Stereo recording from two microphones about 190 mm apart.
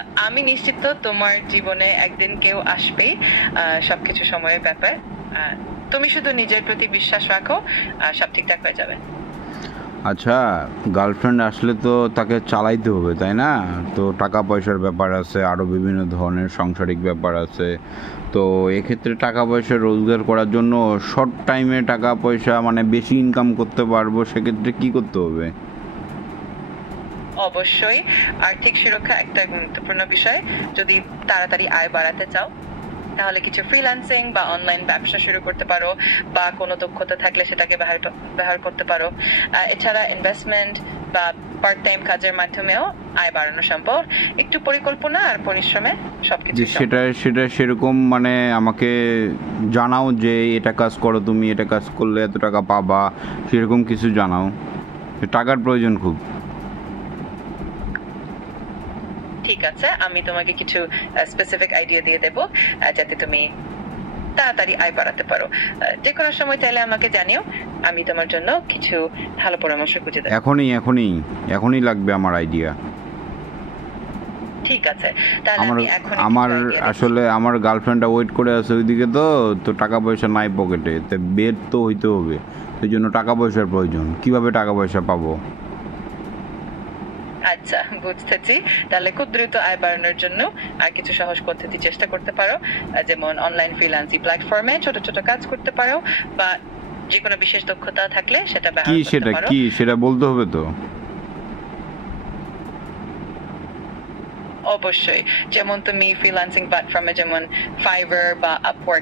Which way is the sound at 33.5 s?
15° right (ahead or behind).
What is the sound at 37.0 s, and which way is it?
Speech, 15° right (ahead or behind).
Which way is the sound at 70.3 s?
5° left (ahead or behind).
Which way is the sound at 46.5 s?
25° left (ahead or behind).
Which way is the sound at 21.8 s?
5° left (ahead or behind).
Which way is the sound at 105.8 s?
15° right (ahead or behind).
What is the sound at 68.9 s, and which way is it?
Speech, 20° left (ahead or behind).